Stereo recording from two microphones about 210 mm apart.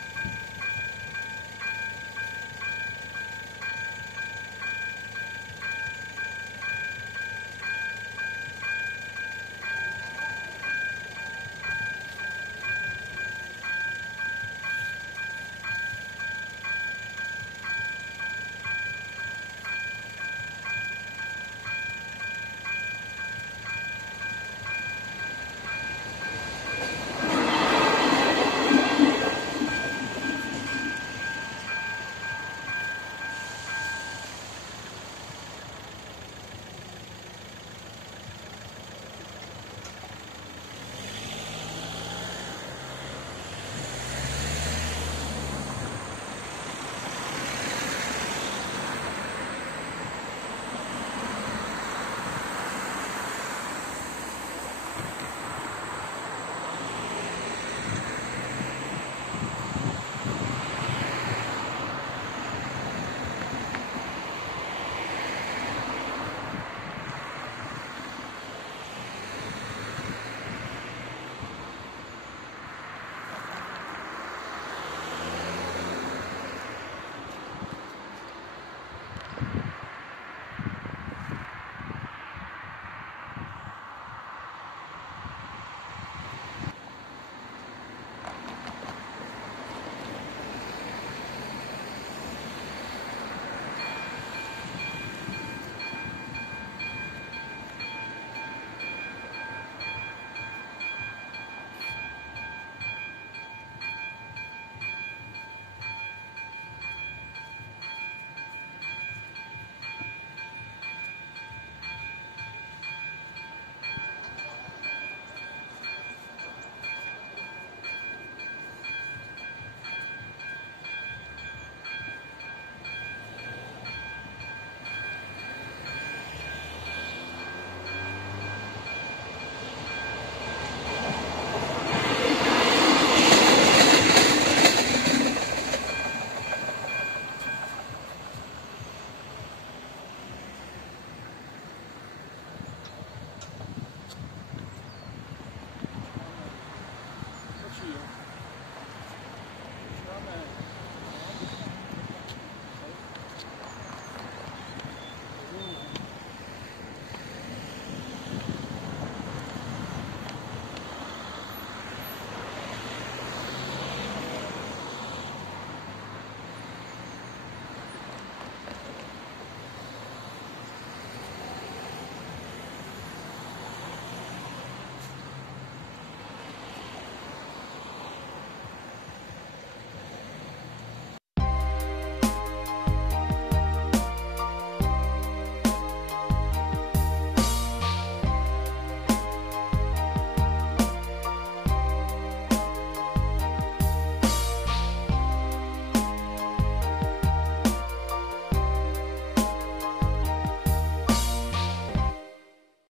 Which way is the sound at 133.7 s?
50° right (ahead or behind).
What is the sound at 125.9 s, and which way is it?
Train, 40° left (ahead or behind).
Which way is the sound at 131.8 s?
10° left (ahead or behind).